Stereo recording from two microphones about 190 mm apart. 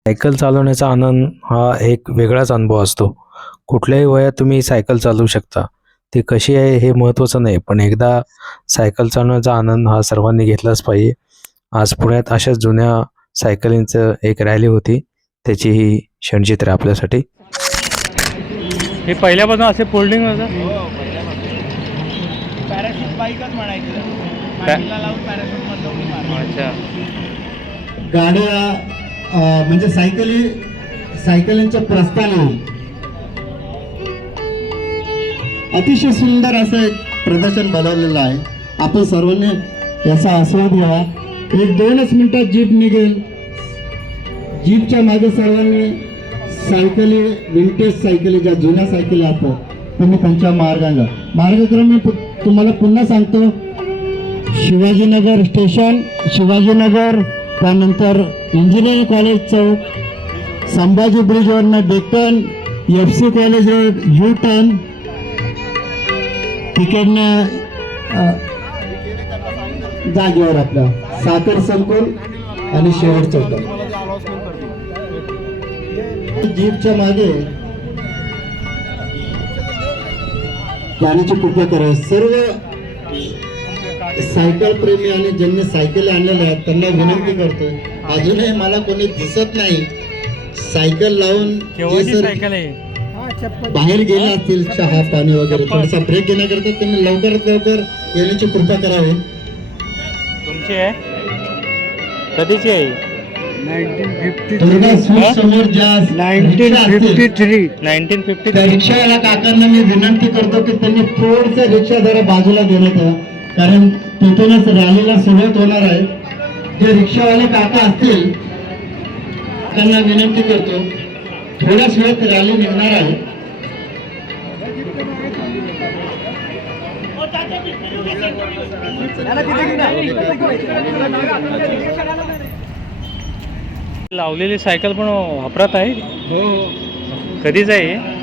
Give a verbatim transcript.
Cycle चालवण्याचा आनंद हा एक वेगळाच अनुभव असतो. कुठल्याही वयात तुम्ही सायकल चालवू शकता. ती कशी आहे हे महत्त्वाचं नाही, पण एकदा सायकल चालवण्याचा आनंद हा सर्वांनी घेतलाच पाहिजे. आज पुण्यात अशाच जुन्या सायकलींचं एक रॅली होती, त्याची ही क्षणचित्र आपल्यासाठी. हे पहिल्यापासून असे फोल्डिंग होतं. पॅराशूट बाईकच म्हणायचं. अच्छा, गाड्या म्हणजे सायकली सायकलींच्या प्रस्थान अतिशय सुंदर असं एक प्रदर्शन बनवलेलं आहे. आपण सर्वांनी याचा आस्वाद घ्यावा. एक दोनच मिनिटात जीप निघेल. जीपच्या मागे सर्वांनी सायकली, विंटेज सायकली, ज्या जुन्या सायकली असतात तुम्ही त्यांच्या मार्गांना मार्गक्रम मी तुम्हाला पुन्हा सांगतो. शिवाजीनगर स्टेशन, शिवाजीनगर, त्यानंतर इंजिनिअरिंग कॉलेज चौक, Sambhaji ब्रिजवरनं Deccan, F C college road, U turn, तिकडनं जागेवर आपला साखर संकुल आणि शेवट चौक. जीपच्या मागे गाण्याची कृपा करा. सर्व सायकल प्रेमी आणि ज्यांनी सायकल आणलेल्या आहेत त्यांना विनंती करतोय, अजूनही मला कोणी दिसत नाही सायकल लावून बाहेर गेले असतील चहा पाणी वगैरे, थोडासा ब्रेक घेण्याकरता त्यांनी लवकरात लवकर येण्याची कृपा करावी. तुमची आहे कधीची आहे? Nineteen fifty three nineteen fifty three रिक्षावाला काकांना मी विनंती करतो की त्यांनी थोडस रिक्षा जरा बाजूला घेण्यात यावं, कारण तिथूनच रॅलीला सुरुवात होणार आहे. जे रिक्षावाले काका असतील त्यांना विनंती करतो, थोड्याच वेळात रॅली निघणार आहे. लावलेली सायकल पण वापरात आहे. हो, कधीच आहे.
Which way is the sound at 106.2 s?
Centre (ahead or behind).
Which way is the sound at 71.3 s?
55° left (ahead or behind).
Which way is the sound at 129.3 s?
55° left (ahead or behind).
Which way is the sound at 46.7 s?
65° right (ahead or behind).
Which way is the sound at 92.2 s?
50° left (ahead or behind).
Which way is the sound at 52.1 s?
25° right (ahead or behind).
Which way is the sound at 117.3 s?
65° right (ahead or behind).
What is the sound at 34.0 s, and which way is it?
Music, 30° right (ahead or behind).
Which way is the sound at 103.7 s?
15° right (ahead or behind).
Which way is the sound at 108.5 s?
60° right (ahead or behind).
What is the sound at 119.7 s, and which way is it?
A man's voice, 55° right (ahead or behind).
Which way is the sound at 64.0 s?
40° left (ahead or behind).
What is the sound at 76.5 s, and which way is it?
Music, 60° right (ahead or behind).